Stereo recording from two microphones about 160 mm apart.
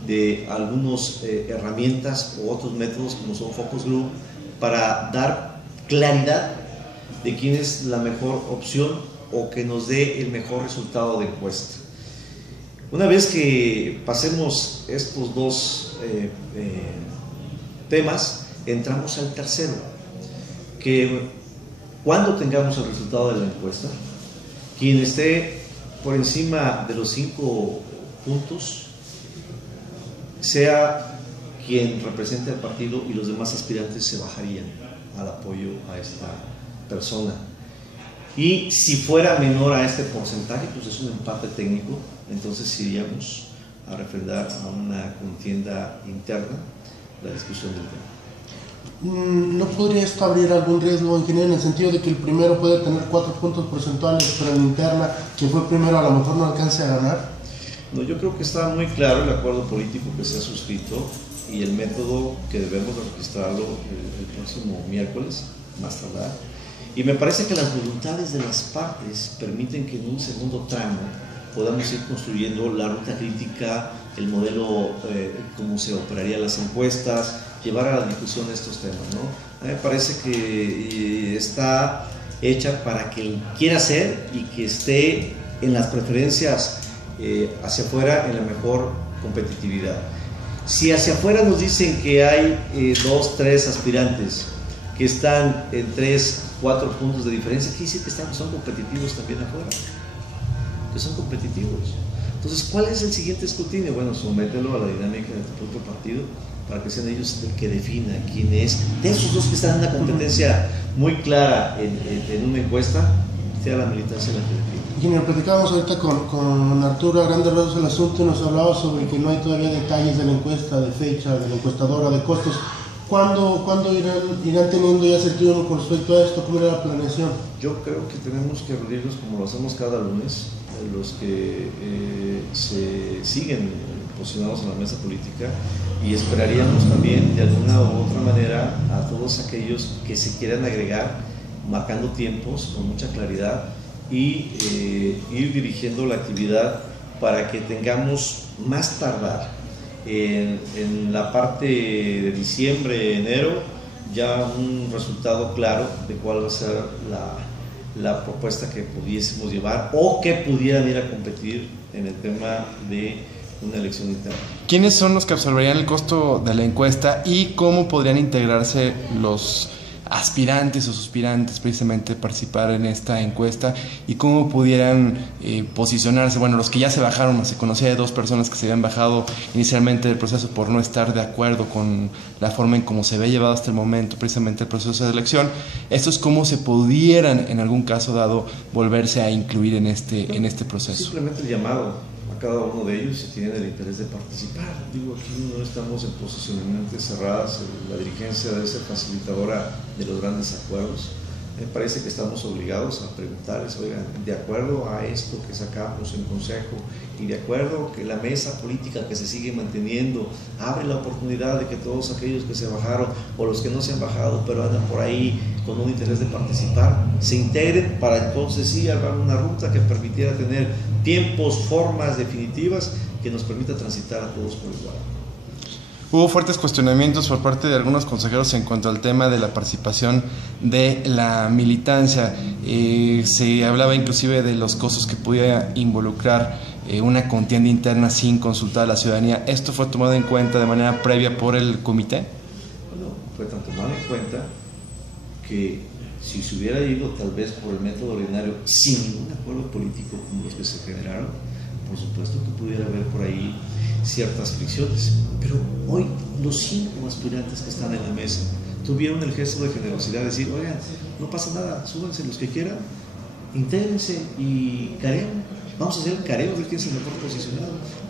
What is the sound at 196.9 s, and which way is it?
A man's voice, 5° left (ahead or behind).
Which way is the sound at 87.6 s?
Centre (ahead or behind).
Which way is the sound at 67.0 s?
5° left (ahead or behind).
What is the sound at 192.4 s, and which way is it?
A man's voice, 5° left (ahead or behind).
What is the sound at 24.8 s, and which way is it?
A man's voice, 5° left (ahead or behind).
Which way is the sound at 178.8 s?
40° right (ahead or behind).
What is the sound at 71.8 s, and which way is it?
A man's voice, 5° left (ahead or behind).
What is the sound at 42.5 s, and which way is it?
A man's voice, 5° left (ahead or behind).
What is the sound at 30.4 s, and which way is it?
A man's voice, 5° left (ahead or behind).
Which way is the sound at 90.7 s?
5° left (ahead or behind).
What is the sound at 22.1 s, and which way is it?
A man's voice, 5° left (ahead or behind).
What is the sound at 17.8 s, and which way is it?
A man's voice, 5° left (ahead or behind).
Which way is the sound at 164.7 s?
35° right (ahead or behind).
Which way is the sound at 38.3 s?
5° left (ahead or behind).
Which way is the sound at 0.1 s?
5° left (ahead or behind).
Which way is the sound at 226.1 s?
40° right (ahead or behind).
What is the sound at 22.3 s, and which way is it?
A man's voice, 10° left (ahead or behind).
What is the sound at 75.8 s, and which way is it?
A man's voice, 5° left (ahead or behind).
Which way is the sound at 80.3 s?
Centre (ahead or behind).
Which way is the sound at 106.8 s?
Centre (ahead or behind).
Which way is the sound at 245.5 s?
5° left (ahead or behind).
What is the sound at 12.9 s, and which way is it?
A man's voice, 5° left (ahead or behind).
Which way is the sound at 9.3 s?
Centre (ahead or behind).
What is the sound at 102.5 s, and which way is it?
A man's voice, 5° left (ahead or behind).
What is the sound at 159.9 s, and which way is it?
Speech, 5° left (ahead or behind).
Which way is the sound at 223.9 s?
Centre (ahead or behind).